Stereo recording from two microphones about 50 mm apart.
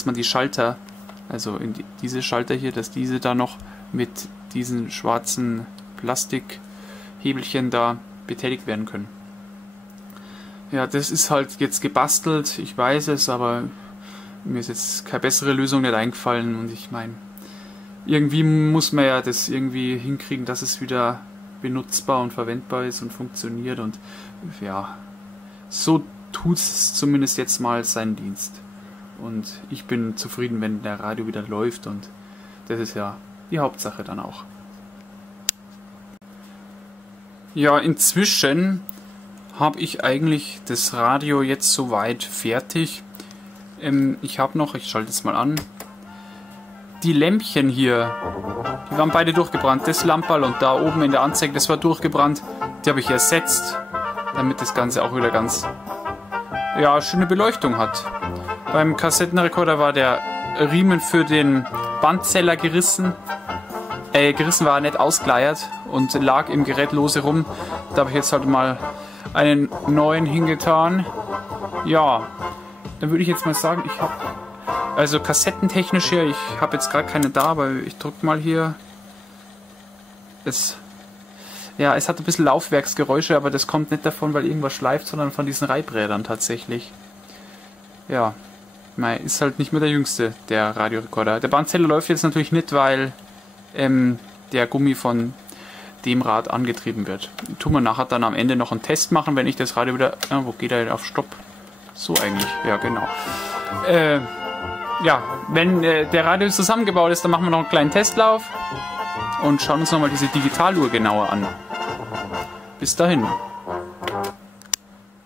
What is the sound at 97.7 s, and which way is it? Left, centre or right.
Speech, centre.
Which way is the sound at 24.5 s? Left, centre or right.
Centre.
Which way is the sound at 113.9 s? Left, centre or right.
Centre.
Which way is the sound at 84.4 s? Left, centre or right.
Centre.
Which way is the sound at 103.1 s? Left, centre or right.
Centre.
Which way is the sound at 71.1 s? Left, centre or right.
Left.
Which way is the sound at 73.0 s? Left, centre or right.
Right.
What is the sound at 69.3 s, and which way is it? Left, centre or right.
Speech, centre.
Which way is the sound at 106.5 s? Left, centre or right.
Centre.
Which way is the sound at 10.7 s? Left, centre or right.
Centre.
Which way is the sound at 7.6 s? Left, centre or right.
Centre.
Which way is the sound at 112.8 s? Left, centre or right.
Centre.